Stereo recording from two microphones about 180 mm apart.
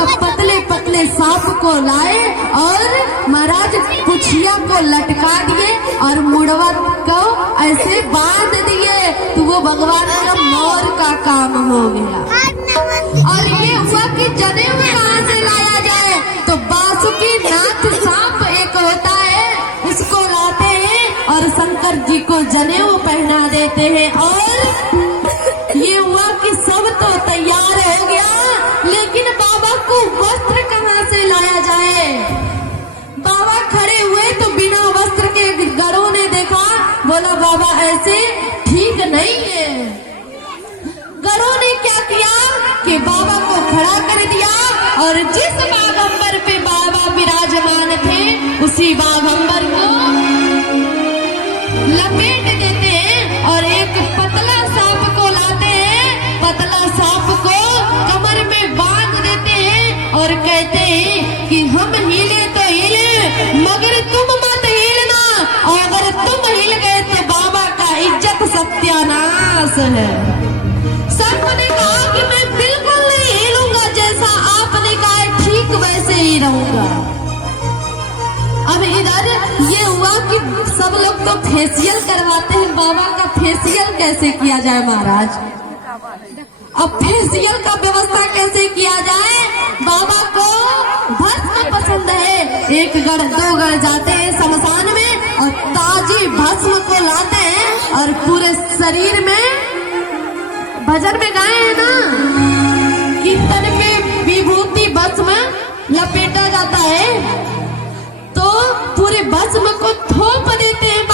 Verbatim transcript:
पतले पतले सांप को लाए और महाराज पुछिया को लटका दिए और मुड़वा को ऐसे बांध दिए, तो वो भगवान का मोर का काम हो गया। और ये हुआ कि जनेऊ कहाँ से लाया जाए, तो बासुकी नाथ सांप एक होता है, उसको लाते हैं और शंकर जी को जनेऊ पहना देते हैं। और ये हुआ कि सब तो तैयार हो गया, लेकिन बाबा को वस्त्र कहाँ से लाया जाए। बाबा खड़े हुए तो बिना वस्त्र के गरों ने देखा, बोला बाबा ऐसे ठीक नहीं है। गरों ने क्या किया कि बाबा को खड़ा कर दिया और जिस बागंबर पे बाबा विराजमान थे उसी बागंबर को लपेट देते हैं और एक पतला सांप को लाते हैं, पतला सांप को कमर में बांध देते हैं और कहते हैं कि हम हिले तो हिले मगर तुम मत हिलना, और अगर तुम हिल गए तो बाबा का इज्जत सत्यानाश है। सांप ने कहा कि मैं बिल्कुल नहीं हिलूंगा, जैसा आपने कहा है ठीक वैसे ही रहूंगा। अब इधर ये हुआ कि सब लोग तो फेशियल करवाते हैं, बाबा का फेशियल कैसे किया जाए महाराज। अब फेशियल का व्यवस्था कैसे किया जाए, बाबा को भस्म पसंद है, एक गढ़ दो गढ़ जाते हैं शमशान में और ताजी भस्म को लाते हैं और पूरे शरीर में, भजन में गाए हैं ना, कीर्तन में विभूति भस्म लपेटा जाता है, तो पूरे भस्म को थोप देते हैं।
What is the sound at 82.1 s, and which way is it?
Music, 30° left (ahead or behind).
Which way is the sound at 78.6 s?
35° left (ahead or behind).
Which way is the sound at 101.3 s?
5° left (ahead or behind).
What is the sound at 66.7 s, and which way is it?
Music, 35° left (ahead or behind).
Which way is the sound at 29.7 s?
35° left (ahead or behind).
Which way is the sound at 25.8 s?
35° left (ahead or behind).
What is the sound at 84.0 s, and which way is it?
Speech, 35° left (ahead or behind).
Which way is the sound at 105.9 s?
35° left (ahead or behind).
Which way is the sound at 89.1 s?
30° left (ahead or behind).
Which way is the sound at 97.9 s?
30° left (ahead or behind).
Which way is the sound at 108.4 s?
35° left (ahead or behind).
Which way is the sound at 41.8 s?
35° left (ahead or behind).